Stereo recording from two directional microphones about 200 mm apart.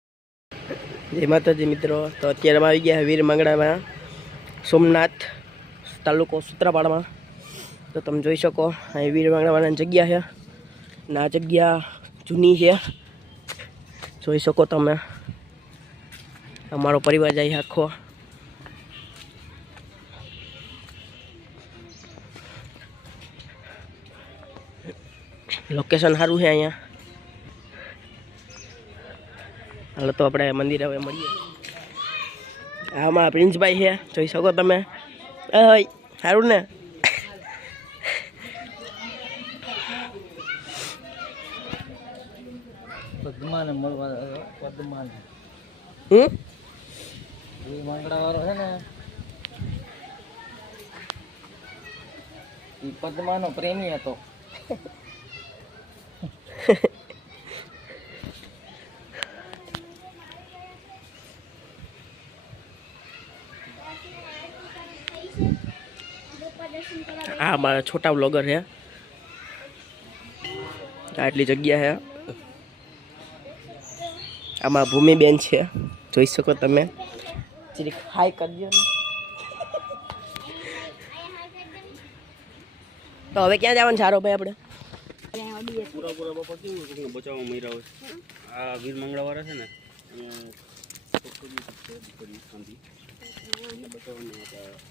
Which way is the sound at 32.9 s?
40° right (ahead or behind).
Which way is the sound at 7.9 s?
10° right (ahead or behind).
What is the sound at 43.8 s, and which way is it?
Speech, 65° left (ahead or behind).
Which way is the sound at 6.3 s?
40° right (ahead or behind).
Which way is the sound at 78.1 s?
25° right (ahead or behind).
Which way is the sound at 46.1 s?
30° left (ahead or behind).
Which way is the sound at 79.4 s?
35° right (ahead or behind).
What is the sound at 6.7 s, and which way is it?
Speech, 30° right (ahead or behind).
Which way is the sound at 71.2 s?
5° left (ahead or behind).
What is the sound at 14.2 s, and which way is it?
Speech, 25° right (ahead or behind).